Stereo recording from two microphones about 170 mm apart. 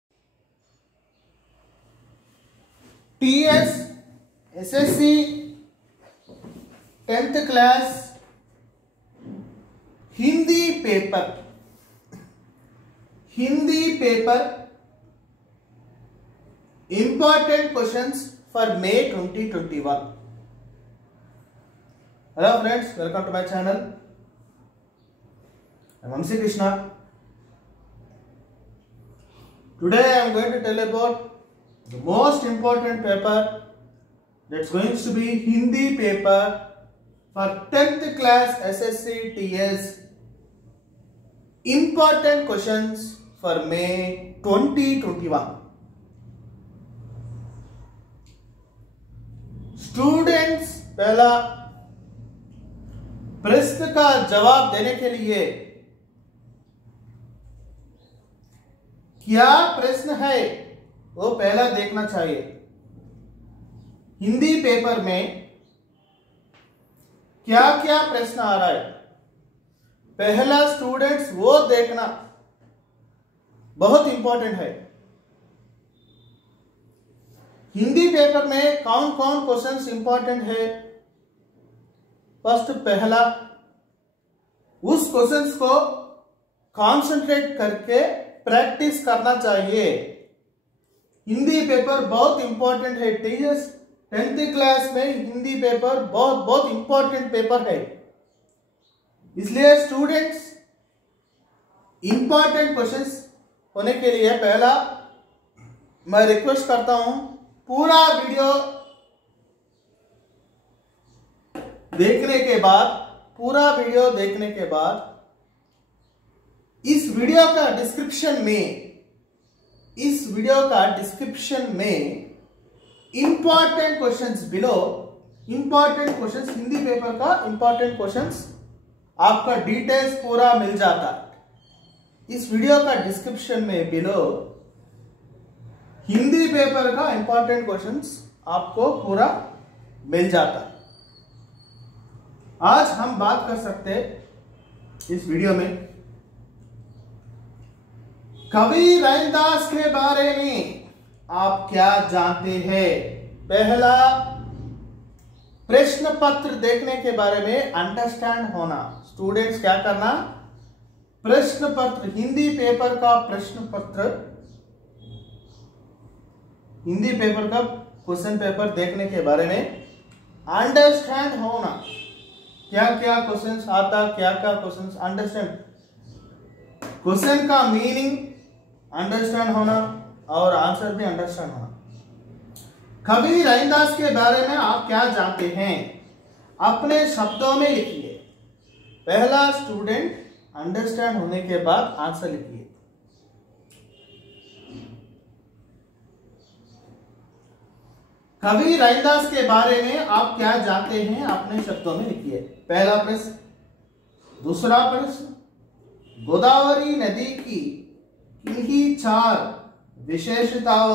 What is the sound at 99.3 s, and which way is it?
A man's voice, 15° left (ahead or behind).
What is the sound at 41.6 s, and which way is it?
A woman's voice, 15° left (ahead or behind).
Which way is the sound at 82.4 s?
20° left (ahead or behind).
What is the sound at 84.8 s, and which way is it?
Speech, 15° left (ahead or behind).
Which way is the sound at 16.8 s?
15° left (ahead or behind).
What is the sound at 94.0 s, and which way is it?
Speech, 20° left (ahead or behind).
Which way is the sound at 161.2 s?
20° left (ahead or behind).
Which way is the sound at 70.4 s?
20° left (ahead or behind).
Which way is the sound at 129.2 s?
20° left (ahead or behind).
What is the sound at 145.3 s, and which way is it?
Speech, 10° left (ahead or behind).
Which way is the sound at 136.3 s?
15° left (ahead or behind).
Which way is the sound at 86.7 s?
20° left (ahead or behind).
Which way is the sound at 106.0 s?
20° left (ahead or behind).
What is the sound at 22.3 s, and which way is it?
Speech, 20° left (ahead or behind).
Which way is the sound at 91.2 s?
15° left (ahead or behind).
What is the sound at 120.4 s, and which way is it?
A man's voice, 20° left (ahead or behind).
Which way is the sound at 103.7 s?
20° left (ahead or behind).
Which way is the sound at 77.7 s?
15° left (ahead or behind).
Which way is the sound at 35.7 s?
20° left (ahead or behind).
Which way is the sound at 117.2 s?
20° left (ahead or behind).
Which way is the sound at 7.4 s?
10° left (ahead or behind).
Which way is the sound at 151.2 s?
15° left (ahead or behind).